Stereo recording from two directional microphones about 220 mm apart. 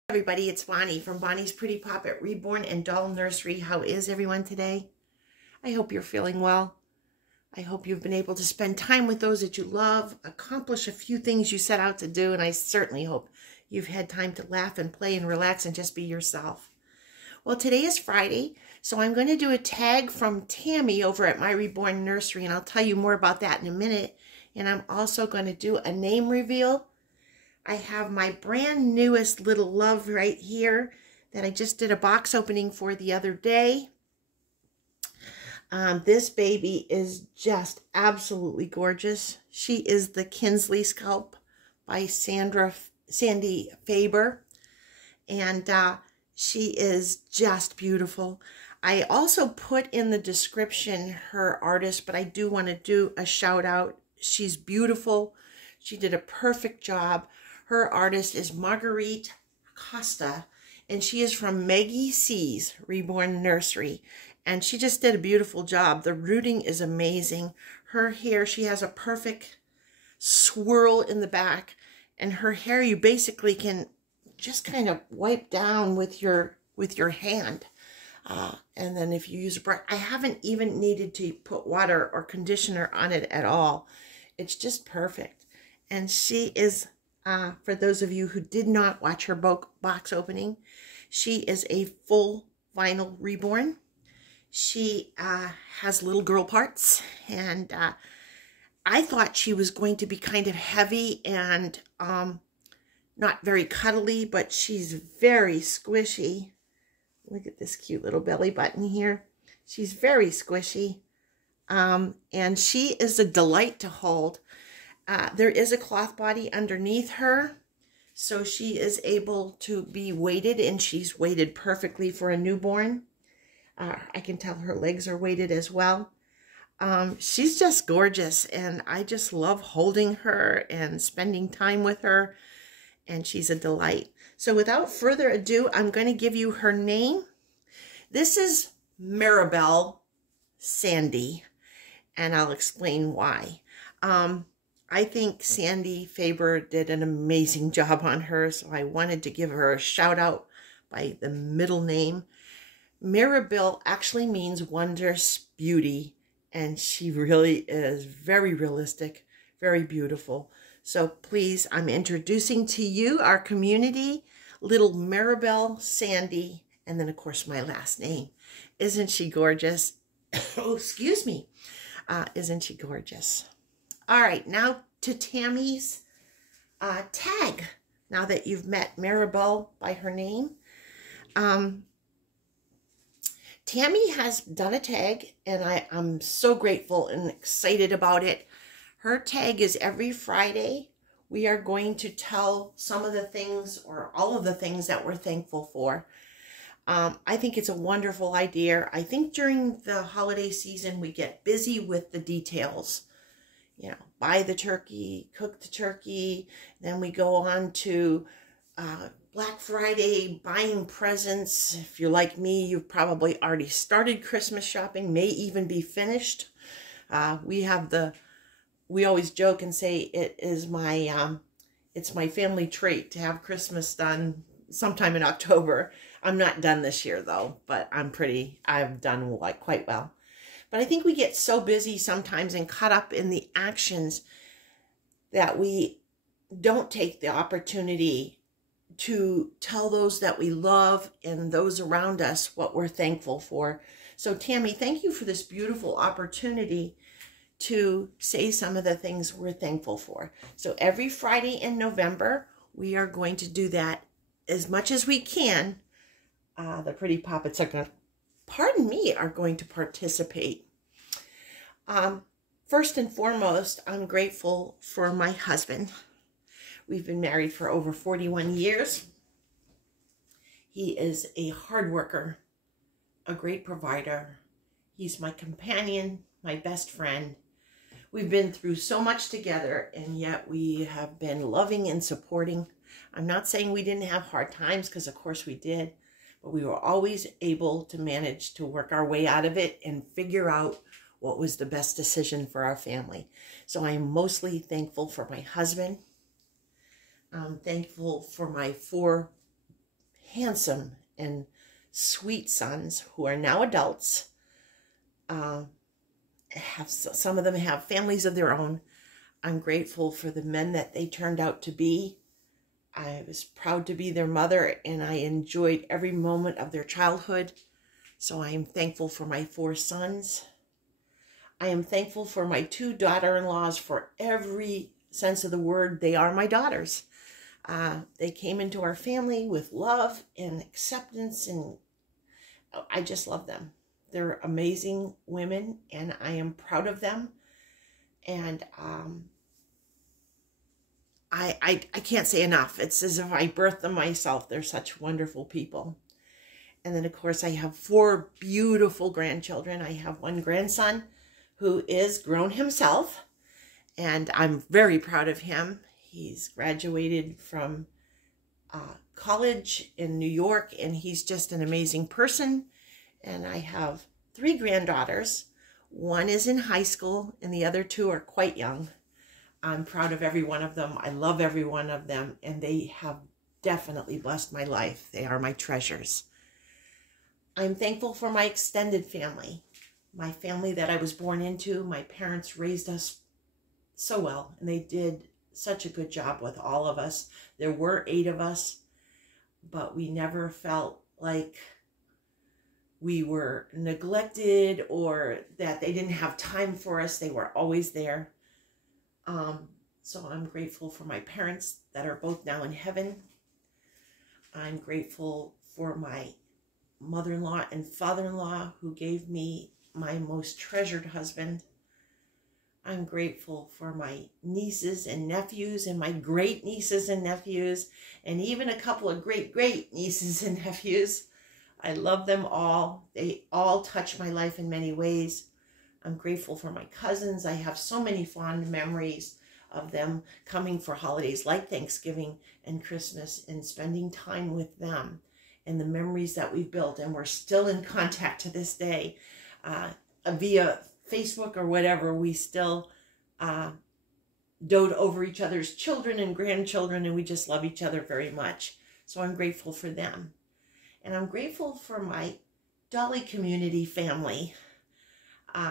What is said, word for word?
Everybody, it's Bonnie from Bonnie's Pretty Poppet Reborn and Doll Nursery. How is everyone today? I hope you're feeling well. I hope you've been able to spend time with those that you love, accomplish a few things you set out to do, and I certainly hope you've had time to laugh and play and relax and just be yourself. Well, today is Friday, so I'm going to do a tag from Tammy over at My Reborn Nursery, and I'll tell you more about that in a minute. And I'm also going to do a name reveal. I have my brand newest little love right here that I just did a box opening for the other day. Um, this baby is just absolutely gorgeous. She is the Kinsley Sculpt by Sandra Sandy Faber, and uh, she is just beautiful. I also put in the description her artist, but I do want to do a shout out. She's beautiful. She did a perfect job. Her artist is Marguerite Costa, and she is from Maggie C's Reborn Nursery, and she just did a beautiful job. The rooting is amazing. Her hair, she has a perfect swirl in the back, and her hair you basically can just kind of wipe down with your with your hand, uh, and then if you use a brush, I haven't even needed to put water or conditioner on it at all. It's just perfect, and she is. Uh, for those of you who did not watch her box opening, she is a full vinyl reborn. She uh, has little girl parts, and uh, I thought she was going to be kind of heavy and um, not very cuddly, but she's very squishy. Look at this cute little belly button here. She's very squishy, um, and she is a delight to hold. Uh, there is a cloth body underneath her, so she is able to be weighted, and she's weighted perfectly for a newborn. Uh, I can tell her legs are weighted as well. Um, she's just gorgeous, and I just love holding her and spending time with her, and she's a delight. So without further ado, I'm going to give you her name. This is Maribel Sandy, and I'll explain why. Um... I think Sandy Faber did an amazing job on her, so I wanted to give her a shout out by the middle name. Maribel actually means wondrous beauty, and she really is very realistic, very beautiful. So please, I'm introducing to you our community, little Maribel Sandy, and then of course my last name. Isn't she gorgeous? Oh, excuse me. Uh, isn't she gorgeous? All right, now to Tammy's uh, tag. Now that you've met Maribel by her name, um, Tammy has done a tag, and I, I'm so grateful and excited about it. Her tag is every Friday. We are going to tell some of the things or all of the things that we're thankful for. Um, I think it's a wonderful idea. I think during the holiday season, we get busy with the details. You know, buy the turkey, cook the turkey, then we go on to uh, Black Friday, buying presents. If you're like me, you've probably already started Christmas shopping, may even be finished. Uh, we have the, we always joke and say it is my, um, it's my family trait to have Christmas done sometime in October. I'm not done this year though, but I'm pretty, I've done like quite well. But I think we get so busy sometimes and caught up in the actions that we don't take the opportunity to tell those that we love and those around us what we're thankful for. So Tammy, thank you for this beautiful opportunity to say some of the things we're thankful for. So every Friday in November, we are going to do that as much as we can. Uh, the pretty poppets are going to, pardon me, are going to participate. Um, first and foremost, I'm grateful for my husband. We've been married for over forty-one years. He is a hard worker, a great provider. He's my companion, my best friend. We've been through so much together, and yet we have been loving and supporting. I'm not saying we didn't have hard times, because of course we did, but we were always able to manage to work our way out of it and figure out what was the best decision for our family. So I'm mostly thankful for my husband. I'm thankful for my four handsome and sweet sons who are now adults. Uh, have some of them have families of their own. I'm grateful for the men that they turned out to be. I was proud to be their mother, and I enjoyed every moment of their childhood. So I am thankful for my four sons. I am thankful for my two daughter-in-laws for every sense of the word. They are my daughters. Uh, they came into our family with love and acceptance, and I just love them. They're amazing women, and I am proud of them. And um, I, I, I can't say enough. It's as if I birthed them myself. They're such wonderful people. And then, of course, I have four beautiful grandchildren. I have one grandson who is grown himself, and I'm very proud of him. He's graduated from uh, college in New York, and he's just an amazing person. And I have three granddaughters. One is in high school, and the other two are quite young. I'm proud of every one of them. I love every one of them, and they have definitely blessed my life. They are my treasures. I'm thankful for my extended family, my family that I was born into. My parents raised us so well, and they did such a good job with all of us. There were eight of us, but we never felt like we were neglected or that they didn't have time for us. They were always there. Um, so I'm grateful for my parents that are both now in heaven. I'm grateful for my mother-in-law and father-in-law who gave me my most treasured husband. I'm grateful for my nieces and nephews and my great nieces and nephews, and even a couple of great great nieces and nephews. I love them all. They all touch my life in many ways. I'm grateful for my cousins. I have so many fond memories of them coming for holidays like Thanksgiving and Christmas and spending time with them, and the memories that we've built. And we're still in contact to this day uh, via Facebook or whatever. We still uh, dote over each other's children and grandchildren, and we just love each other very much. So I'm grateful for them. And I'm grateful for my Dolly community family.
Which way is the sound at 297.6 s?
50° right (ahead or behind).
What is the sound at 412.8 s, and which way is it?
Speech, 35° right (ahead or behind).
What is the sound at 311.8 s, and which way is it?
Speech, 25° right (ahead or behind).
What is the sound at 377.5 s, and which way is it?
Speech, 30° right (ahead or behind).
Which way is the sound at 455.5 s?
30° right (ahead or behind).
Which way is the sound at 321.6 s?
30° right (ahead or behind).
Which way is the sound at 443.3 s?
35° right (ahead or behind).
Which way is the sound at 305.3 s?
35° right (ahead or behind).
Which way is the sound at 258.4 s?
40° right (ahead or behind).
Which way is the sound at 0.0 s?
45° right (ahead or behind).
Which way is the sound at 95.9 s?
50° right (ahead or behind).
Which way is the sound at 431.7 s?
30° right (ahead or behind).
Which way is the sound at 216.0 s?
40° right (ahead or behind).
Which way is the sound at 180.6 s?
50° right (ahead or behind).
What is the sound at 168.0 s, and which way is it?
A child's voice, 50° right (ahead or behind).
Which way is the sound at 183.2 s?
40° right (ahead or behind).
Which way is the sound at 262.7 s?
35° right (ahead or behind).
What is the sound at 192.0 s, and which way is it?
Speech, 35° right (ahead or behind).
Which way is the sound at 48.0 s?
50° right (ahead or behind).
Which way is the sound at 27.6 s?
55° right (ahead or behind).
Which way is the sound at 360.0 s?
35° right (ahead or behind).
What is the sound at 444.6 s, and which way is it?
Speech, 35° right (ahead or behind).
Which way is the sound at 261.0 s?
35° right (ahead or behind).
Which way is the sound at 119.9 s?
40° right (ahead or behind).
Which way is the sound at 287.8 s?
30° right (ahead or behind).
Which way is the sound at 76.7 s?
50° right (ahead or behind).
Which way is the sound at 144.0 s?
50° right (ahead or behind).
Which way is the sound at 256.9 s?
25° right (ahead or behind).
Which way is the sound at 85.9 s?
50° right (ahead or behind).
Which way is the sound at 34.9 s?
50° right (ahead or behind).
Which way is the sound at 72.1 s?
50° right (ahead or behind).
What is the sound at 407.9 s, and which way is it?
Speech, 35° right (ahead or behind).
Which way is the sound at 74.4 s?
35° right (ahead or behind).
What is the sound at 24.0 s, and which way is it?
Speech, 50° right (ahead or behind).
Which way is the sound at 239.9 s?
45° right (ahead or behind).